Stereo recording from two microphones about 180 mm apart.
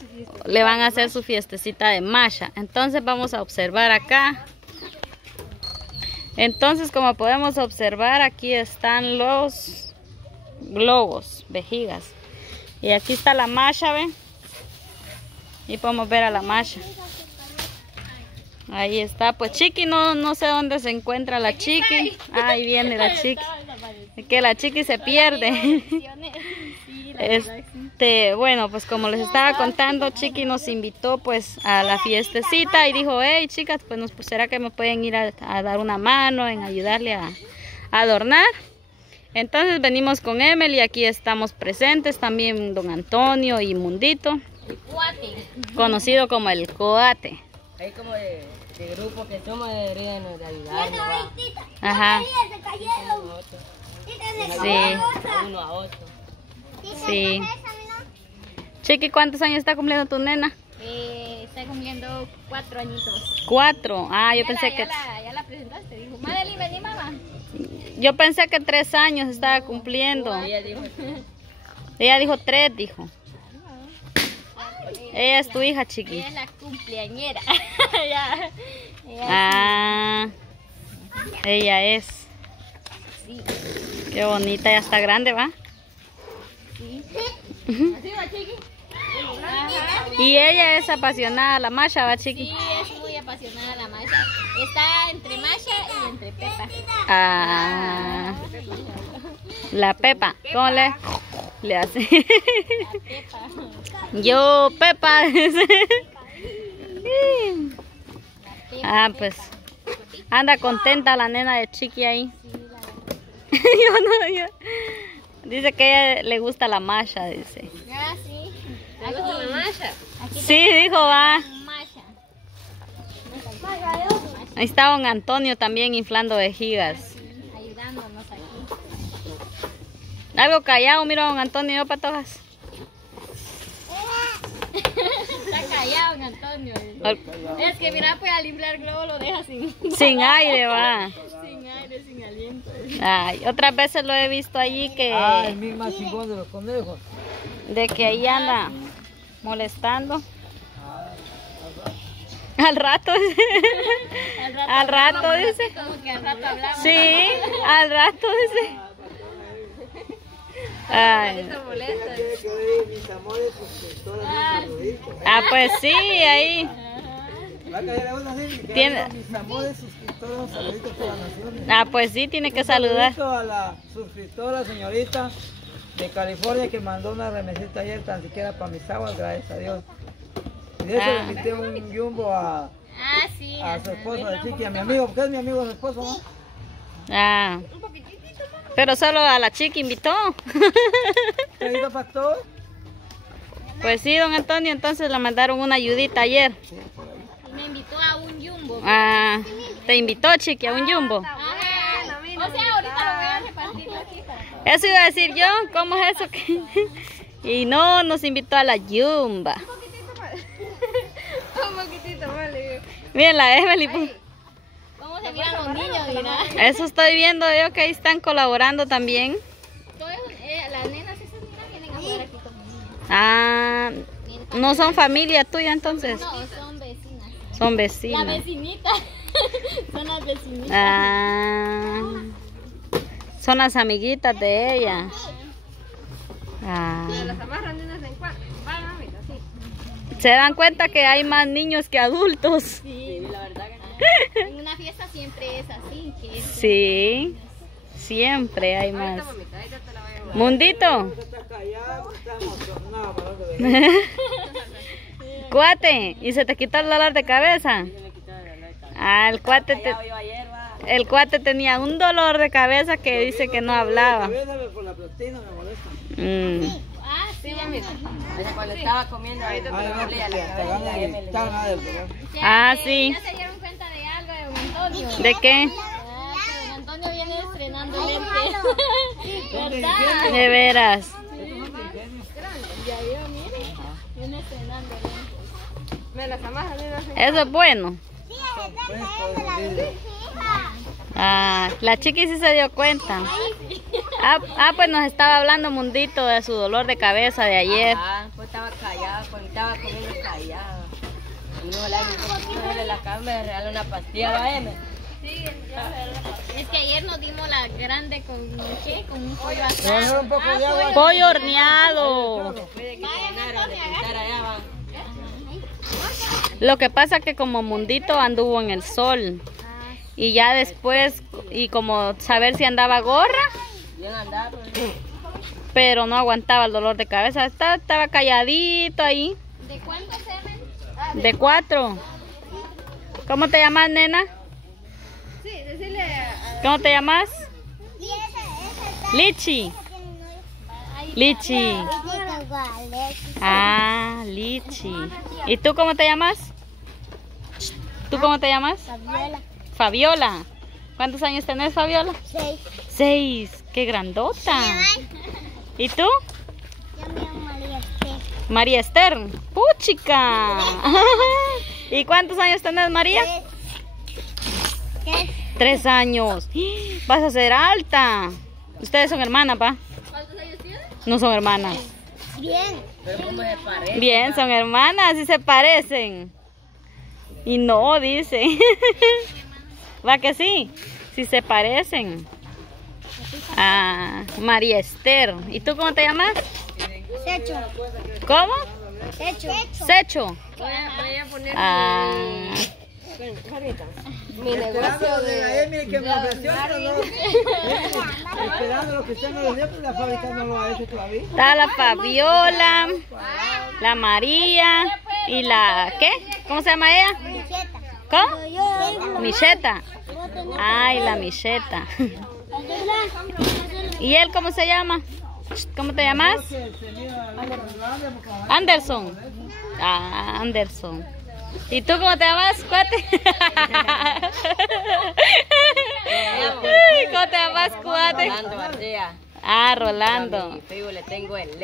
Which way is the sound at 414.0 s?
10° left (ahead or behind).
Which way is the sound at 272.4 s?
5° right (ahead or behind).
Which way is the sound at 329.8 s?
50° left (ahead or behind).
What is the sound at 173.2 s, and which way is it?
Speech, 15° right (ahead or behind).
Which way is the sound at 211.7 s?
Centre (ahead or behind).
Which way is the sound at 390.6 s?
85° right.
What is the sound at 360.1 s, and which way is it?
A woman's voice, 10° left (ahead or behind).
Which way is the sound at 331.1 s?
15° left (ahead or behind).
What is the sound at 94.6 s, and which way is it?
A child's voice, 20° left (ahead or behind).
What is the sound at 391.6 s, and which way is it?
Music, 5° left (ahead or behind).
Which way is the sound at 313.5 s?
35° left (ahead or behind).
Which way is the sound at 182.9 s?
80° left.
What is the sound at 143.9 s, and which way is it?
A woman's voice, 5° left (ahead or behind).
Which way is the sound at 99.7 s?
10° left (ahead or behind).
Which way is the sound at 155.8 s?
55° left (ahead or behind).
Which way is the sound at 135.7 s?
65° left (ahead or behind).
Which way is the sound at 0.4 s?
5° left (ahead or behind).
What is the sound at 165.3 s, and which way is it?
A woman's voice, centre (ahead or behind).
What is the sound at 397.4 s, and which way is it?
A woman's voice, 20° left (ahead or behind).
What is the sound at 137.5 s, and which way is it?
A woman's voice, 70° left (ahead or behind).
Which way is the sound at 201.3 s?
30° left (ahead or behind).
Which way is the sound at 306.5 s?
80° left.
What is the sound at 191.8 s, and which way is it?
A woman's voice, 10° right (ahead or behind).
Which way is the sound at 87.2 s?
Centre (ahead or behind).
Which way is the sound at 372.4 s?
85° right.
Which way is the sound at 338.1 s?
35° right (ahead or behind).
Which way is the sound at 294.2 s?
10° left (ahead or behind).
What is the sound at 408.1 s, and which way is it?
A woman's voice, 15° left (ahead or behind).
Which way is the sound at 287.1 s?
5° left (ahead or behind).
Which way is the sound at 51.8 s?
5° left (ahead or behind).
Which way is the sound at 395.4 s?
85° right.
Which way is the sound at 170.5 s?
30° right (ahead or behind).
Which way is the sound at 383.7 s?
5° left (ahead or behind).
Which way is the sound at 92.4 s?
30° left (ahead or behind).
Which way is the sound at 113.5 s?
15° left (ahead or behind).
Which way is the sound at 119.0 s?
5° right (ahead or behind).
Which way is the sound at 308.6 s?
55° left (ahead or behind).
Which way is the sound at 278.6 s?
30° left (ahead or behind).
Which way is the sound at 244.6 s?
50° left (ahead or behind).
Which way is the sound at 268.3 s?
15° right (ahead or behind).